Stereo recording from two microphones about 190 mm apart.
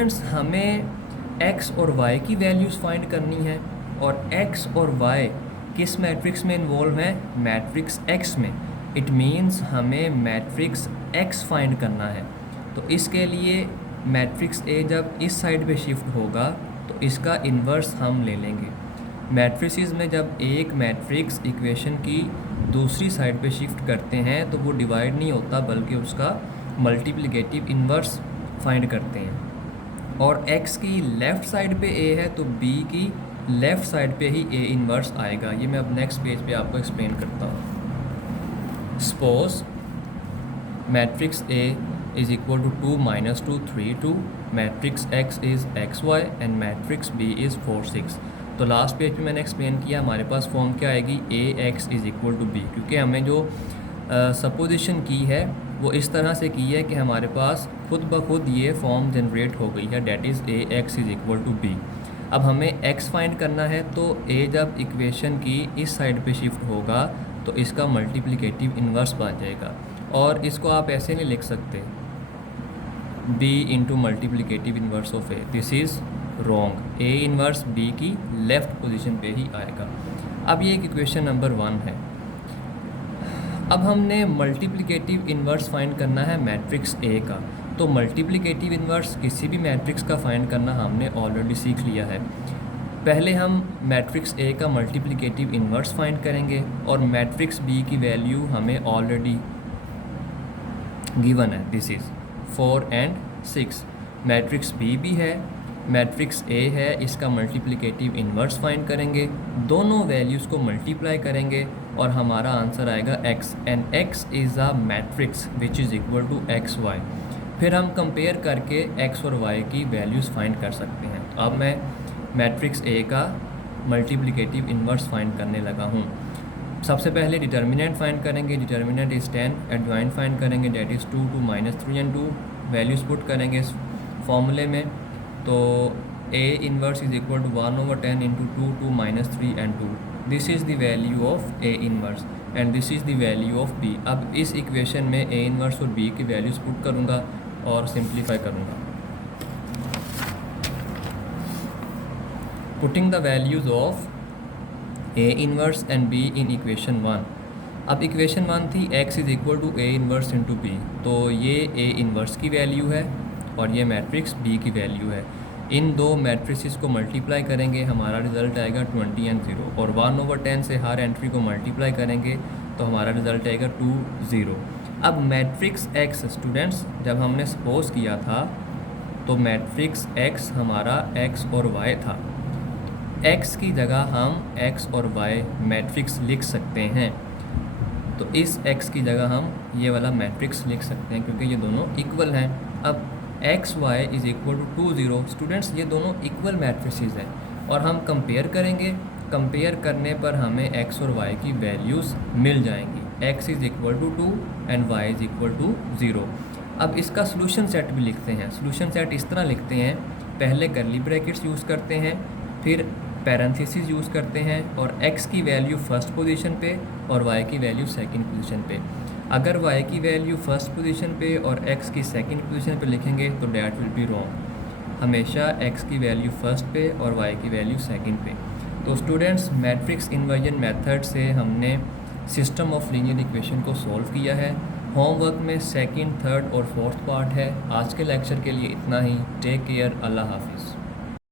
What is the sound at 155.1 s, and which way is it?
Speech, 65° left (ahead or behind).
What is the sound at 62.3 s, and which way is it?
Speech, 65° left (ahead or behind).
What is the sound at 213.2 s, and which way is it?
Speech, 65° left (ahead or behind).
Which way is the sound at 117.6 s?
65° left (ahead or behind).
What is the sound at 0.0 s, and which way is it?
Speech, 65° left (ahead or behind).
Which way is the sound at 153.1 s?
65° left (ahead or behind).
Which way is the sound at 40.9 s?
65° left (ahead or behind).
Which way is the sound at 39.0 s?
60° left (ahead or behind).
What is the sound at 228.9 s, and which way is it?
Speech, 65° left (ahead or behind).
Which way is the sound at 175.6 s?
65° left (ahead or behind).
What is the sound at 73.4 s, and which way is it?
Speech, 65° left (ahead or behind).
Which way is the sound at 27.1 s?
65° left (ahead or behind).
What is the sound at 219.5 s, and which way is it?
Speech, 65° left (ahead or behind).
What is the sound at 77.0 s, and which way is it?
Speech, 70° left (ahead or behind).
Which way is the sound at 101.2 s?
65° left (ahead or behind).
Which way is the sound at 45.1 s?
65° left (ahead or behind).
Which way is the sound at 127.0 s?
65° left (ahead or behind).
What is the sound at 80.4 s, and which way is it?
Speech, 65° left (ahead or behind).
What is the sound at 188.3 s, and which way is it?
A man's voice, 65° left (ahead or behind).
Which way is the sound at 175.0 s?
65° left (ahead or behind).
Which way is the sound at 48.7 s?
70° left (ahead or behind).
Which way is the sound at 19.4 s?
65° left (ahead or behind).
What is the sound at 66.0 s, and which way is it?
Speech, 70° left (ahead or behind).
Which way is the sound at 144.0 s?
65° left (ahead or behind).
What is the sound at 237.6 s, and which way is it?
Speech, 65° left (ahead or behind).